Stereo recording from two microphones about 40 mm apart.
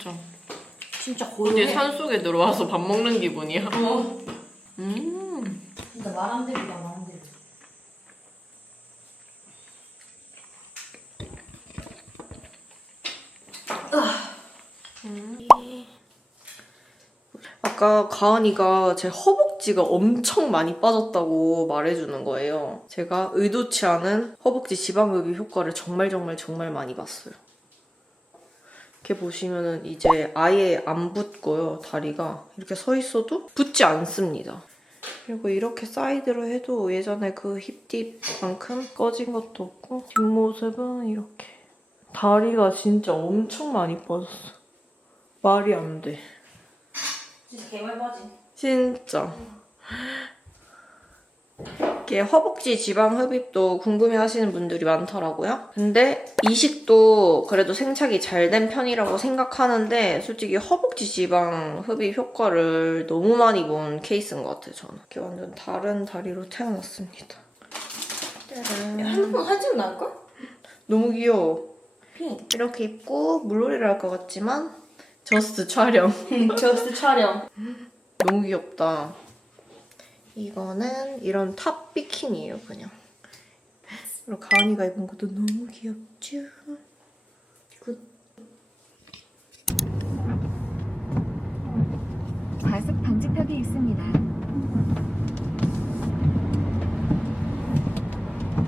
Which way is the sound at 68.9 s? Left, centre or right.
Left.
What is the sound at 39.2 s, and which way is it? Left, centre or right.
Speech, centre.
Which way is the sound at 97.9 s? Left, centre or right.
Left.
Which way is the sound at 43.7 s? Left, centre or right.
Left.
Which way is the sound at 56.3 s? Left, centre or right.
Centre.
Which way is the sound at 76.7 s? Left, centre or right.
Centre.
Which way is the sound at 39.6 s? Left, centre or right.
Left.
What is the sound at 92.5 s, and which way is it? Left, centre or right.
Vehicle, left.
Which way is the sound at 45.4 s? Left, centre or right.
Left.